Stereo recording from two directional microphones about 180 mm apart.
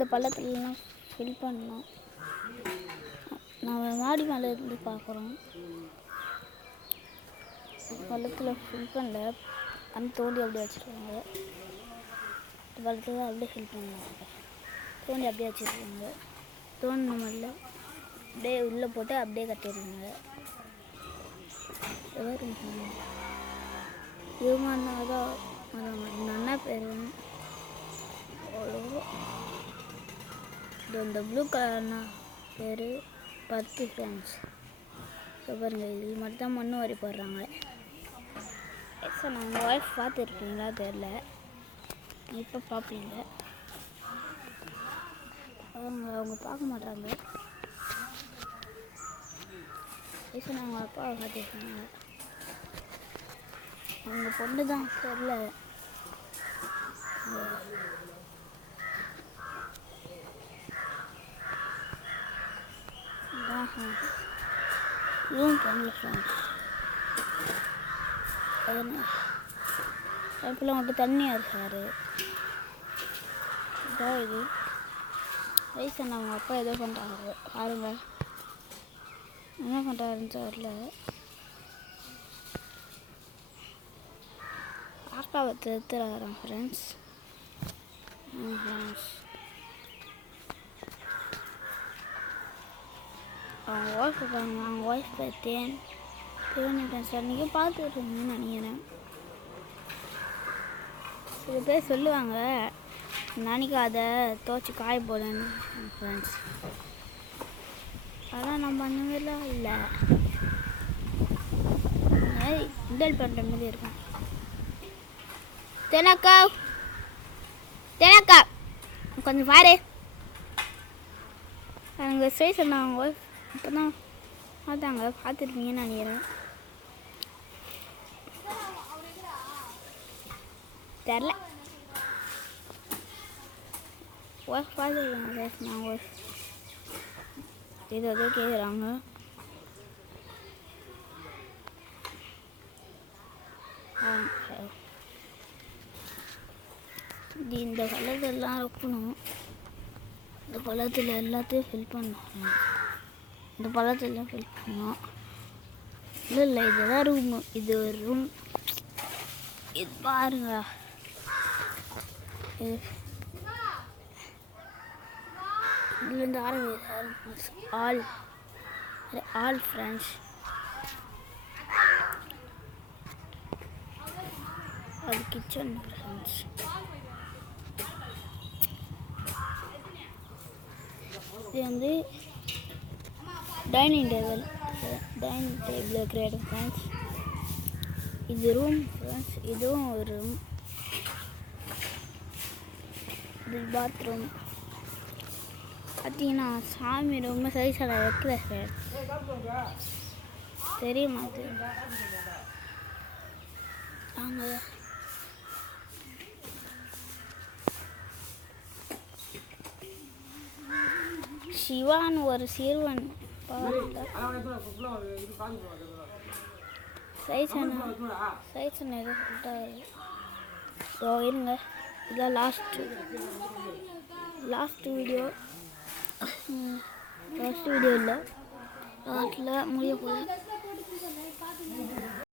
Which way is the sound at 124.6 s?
25° left (ahead or behind).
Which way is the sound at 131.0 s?
25° left (ahead or behind).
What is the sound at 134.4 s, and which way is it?
Speech, 20° left (ahead or behind).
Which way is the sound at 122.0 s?
20° left (ahead or behind).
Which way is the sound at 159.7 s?
5° left (ahead or behind).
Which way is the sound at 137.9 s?
20° left (ahead or behind).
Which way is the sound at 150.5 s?
10° left (ahead or behind).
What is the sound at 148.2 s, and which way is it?
Speech, 5° left (ahead or behind).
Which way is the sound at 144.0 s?
20° left (ahead or behind).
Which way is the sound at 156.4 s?
Centre (ahead or behind).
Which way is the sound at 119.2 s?
20° left (ahead or behind).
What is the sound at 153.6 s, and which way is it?
Speech, 10° left (ahead or behind).